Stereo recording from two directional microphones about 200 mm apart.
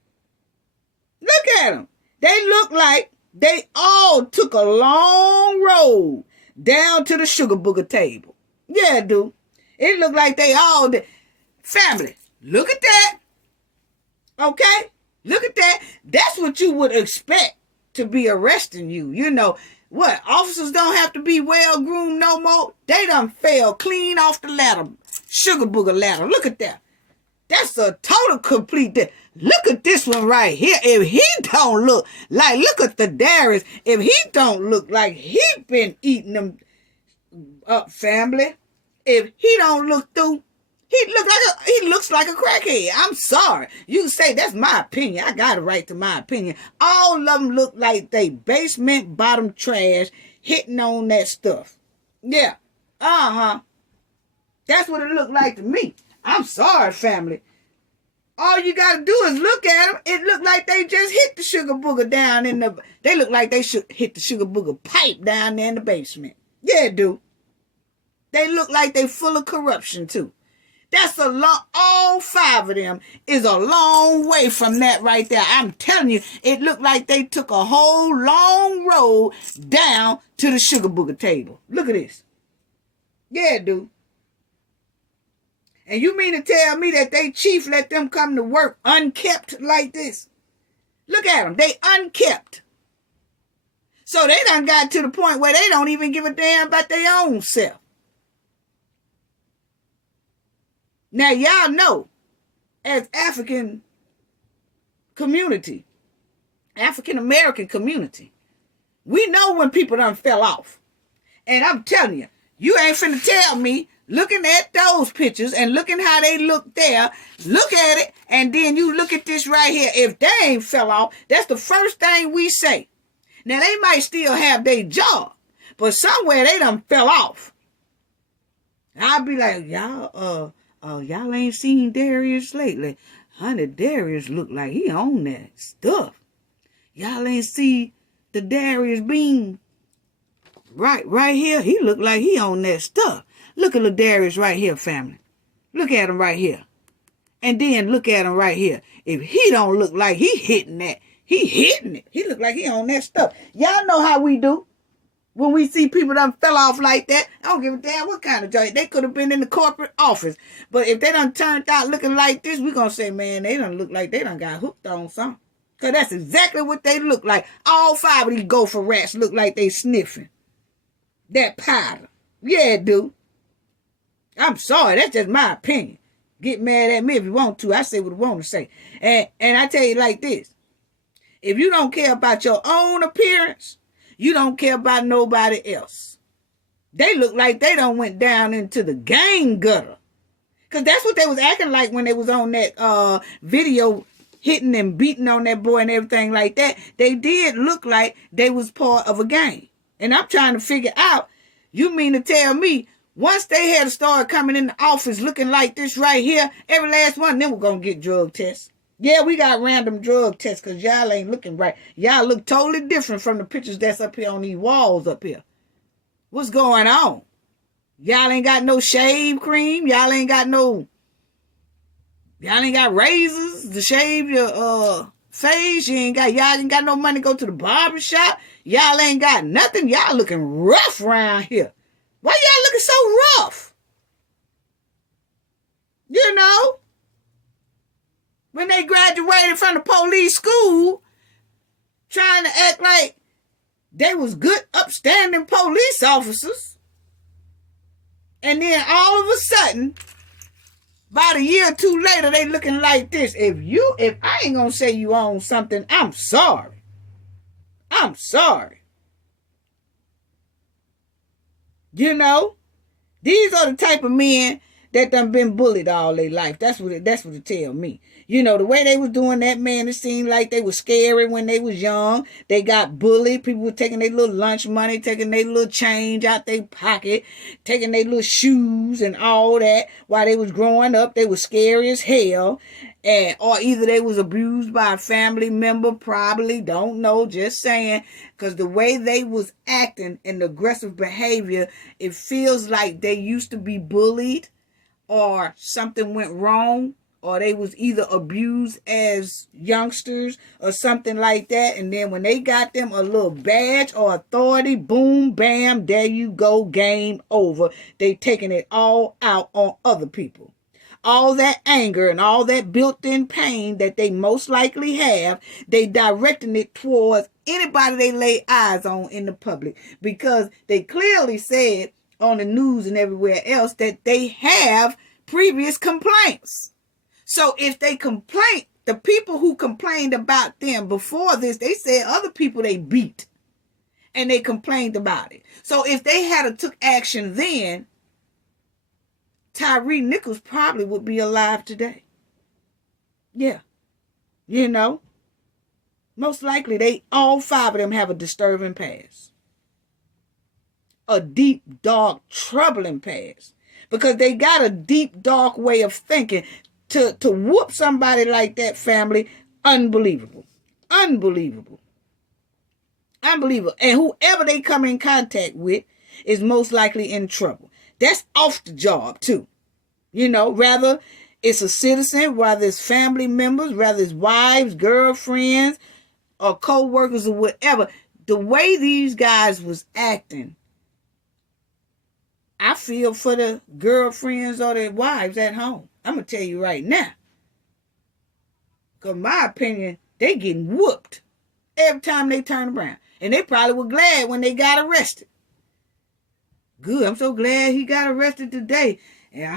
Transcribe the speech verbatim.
Look at them. They look like they all took a long road down to the sugar booger table. Yeah, dude. It looked like they all did. Family, look at that. Okay? Look at that. That's what you would expect to be arresting you. You know, what? Officers don't have to be well-groomed no more. They done fell clean off the ladder. Sugar booger ladder. Look at that. That's a total complete. De- look at this one right here. If he don't look like, look at the Darius. If he don't look like he been eating them up, family. If he don't look through, he look like a, he looks like a crackhead. I'm sorry. You can say that's my opinion. I got a right to my opinion. All of them look like they basement bottom trash hitting on that stuff. Yeah. Uh-huh. That's what it looked like to me. I'm sorry, family. All you got to do is look at them. It looked like they just hit the sugar booger down in the... They look like they should hit the sugar booger pipe down there in the basement. Yeah, dude. They look like they full of corruption, too. That's a long... All five of them is a long way from that right there. I'm telling you, it looked like they took a whole long road down to the sugar booger table. Look at this. Yeah, dude. And you mean to tell me that they chief let them come to work unkept like this? Look at them. They unkept. So they done got to the point where they don't even give a damn about their own self. Now, y'all know, as African community, African-American community, we know when people done fell off. And I'm telling you, you ain't finna tell me, looking at those pictures and looking how they look there, look at it, and then you look at this right here. If they ain't fell off, that's the first thing we say. Now, they might still have their job, but somewhere they done fell off. I'll be like, y'all, uh, uh, y'all ain't seen Darius lately. Honey, Darius look like he on that stuff. Y'all ain't see the Darius Bean. Right, right here, he look like he on that stuff. Look at Ladarius right here, family. Look at him right here. And then look at him right here. If he don't look like he hitting that, he hitting it. He look like he on that stuff. Y'all know how we do. When we see people done fell off like that, I don't give a damn what kind of job. They could have been in the corporate office. But if they done turned out looking like this, we going to say, man, they done look like they done got hooked on something. Because that's exactly what they look like. All five of these gopher rats look like they sniffing that powder. Yeah, dude. I'm sorry, that's just my opinion. Get mad at me if you want to. I say what I want to say. And and I tell you like this. If you don't care about your own appearance, you don't care about nobody else. They look like they done went down into the gang gutter. Because that's what they was acting like when they was on that uh, video hitting and beating on that boy and everything like that. They did look like they was part of a gang. And I'm trying to figure out, you mean to tell me, once they had to start coming in the office looking like this right here, every last one of them were going to get drug tests. Yeah, we got random drug tests because y'all ain't looking right. Y'all look totally different from the pictures that's up here on these walls up here. What's going on? Y'all ain't got no shave cream. Y'all ain't got no, y'all ain't got razors to shave your uh face. You ain't got, y'all ain't got no money to go to the barber shop. Y'all ain't got nothing. Y'all looking rough around here. Why y'all looking so rough? You know, when they graduated from the police school, trying to act like they was good, upstanding police officers. And then all of a sudden, about a year or two later, they looking like this. If you, if I ain't gonna say you own something, I'm sorry. I'm sorry. You know, these are the type of men that done been bullied all their life. That's what it, that's what it tell me. You know, the way they was doing that, man, it seemed like they was scary when they was young. They got bullied. People were taking their little lunch money, taking their little change out their pocket, taking their little shoes and all that. While they was growing up, they was scary as hell. And, or either they was abused by a family member, probably, don't know, just saying. Because the way they was acting and the aggressive behavior, it feels like they used to be bullied, or something went wrong, or they was either abused as youngsters or something like that. And then when they got them a little badge or authority, boom, bam, there you go, game over. They taking it all out on other people. All that anger and all that built-in pain that they most likely have, they directing it towards anybody they lay eyes on in the public. Because they clearly said on the news and everywhere else that they have previous complaints. So if they complain, the people who complained about them before this, they said other people they beat and they complained about it. So if they had a took action then, Tyree Nichols probably would be alive today. Yeah. You know, most likely they, all five of them have a disturbing past. A deep, dark, troubling past. Because they got a deep, dark way of thinking. To, to whoop somebody like that, family, unbelievable. Unbelievable. Unbelievable. And whoever they come in contact with is most likely in trouble. That's off the job, too. You know, rather it's a citizen, whether it's family members, whether it's wives, girlfriends, or co-workers or whatever. The way these guys was acting, I feel for the girlfriends or their wives at home. I'm going to tell you right now. Because my opinion, they getting whooped every time they turn around. And they probably were glad when they got arrested. Good. I'm so glad he got arrested today. And I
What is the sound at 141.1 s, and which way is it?
Speech, 40° left (ahead or behind).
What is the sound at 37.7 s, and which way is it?
Speech, 50° left (ahead or behind).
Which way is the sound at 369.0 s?
40° left (ahead or behind).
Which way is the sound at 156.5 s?
30° left (ahead or behind).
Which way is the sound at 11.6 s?
55° left (ahead or behind).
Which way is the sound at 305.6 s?
40° left (ahead or behind).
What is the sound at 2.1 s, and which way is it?
A man's voice, 40° left (ahead or behind).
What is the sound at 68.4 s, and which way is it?
Speech, 40° left (ahead or behind).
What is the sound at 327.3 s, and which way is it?
Speech, 50° left (ahead or behind).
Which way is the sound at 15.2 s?
45° left (ahead or behind).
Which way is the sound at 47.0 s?
40° left (ahead or behind).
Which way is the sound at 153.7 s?
15° left (ahead or behind).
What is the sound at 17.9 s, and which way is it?
A man's voice, 45° left (ahead or behind).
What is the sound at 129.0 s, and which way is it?
Speech, 50° left (ahead or behind).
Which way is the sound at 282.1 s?
40° left (ahead or behind).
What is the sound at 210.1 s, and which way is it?
Speech, 40° left (ahead or behind).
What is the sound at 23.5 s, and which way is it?
Speech, 45° left (ahead or behind).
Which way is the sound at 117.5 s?
55° left (ahead or behind).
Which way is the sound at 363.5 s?
40° left (ahead or behind).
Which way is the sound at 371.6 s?
35° left (ahead or behind).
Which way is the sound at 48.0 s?
45° left (ahead or behind).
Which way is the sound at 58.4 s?
50° left (ahead or behind).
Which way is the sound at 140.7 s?
40° left (ahead or behind).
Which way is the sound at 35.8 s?
45° left (ahead or behind).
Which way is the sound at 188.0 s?
50° left (ahead or behind).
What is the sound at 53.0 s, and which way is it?
Speech, 45° left (ahead or behind).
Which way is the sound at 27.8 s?
40° left (ahead or behind).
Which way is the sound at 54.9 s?
60° left (ahead or behind).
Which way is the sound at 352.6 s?
40° left (ahead or behind).